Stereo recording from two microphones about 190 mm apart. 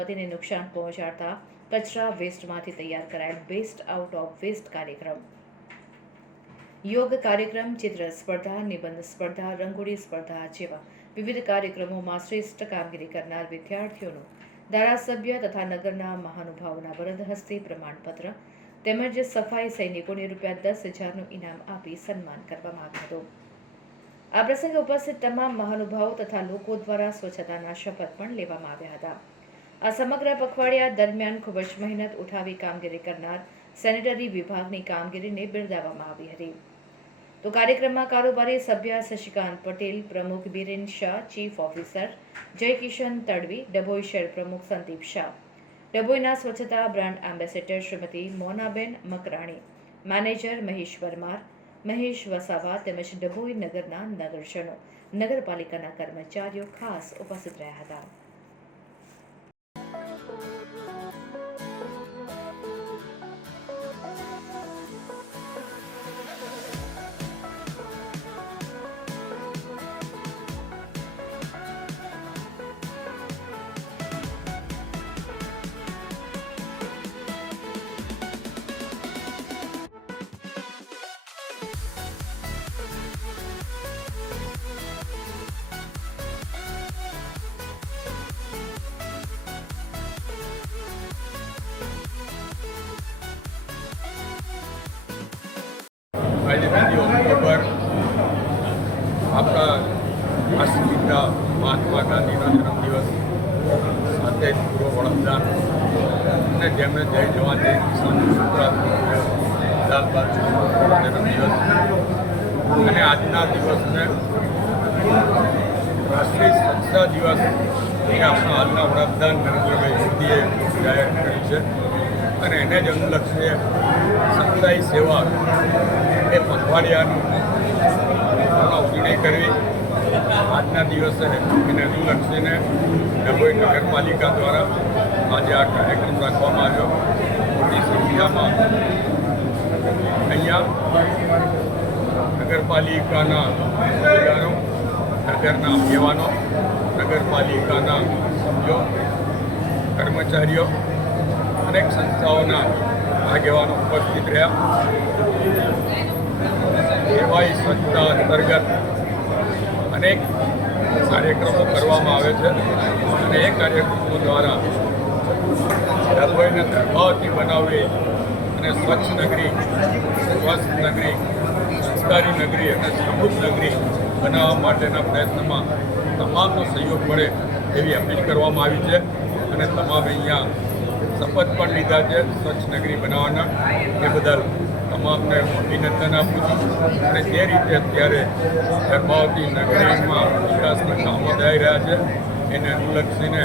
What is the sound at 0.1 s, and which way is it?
Speech, 45° left (ahead or behind).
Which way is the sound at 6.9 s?
40° left (ahead or behind).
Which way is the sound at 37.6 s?
45° left (ahead or behind).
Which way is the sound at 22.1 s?
45° left (ahead or behind).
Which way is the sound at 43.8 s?
50° left (ahead or behind).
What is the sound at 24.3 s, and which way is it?
A woman's voice, 45° left (ahead or behind).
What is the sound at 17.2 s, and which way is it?
Speech, 50° left (ahead or behind).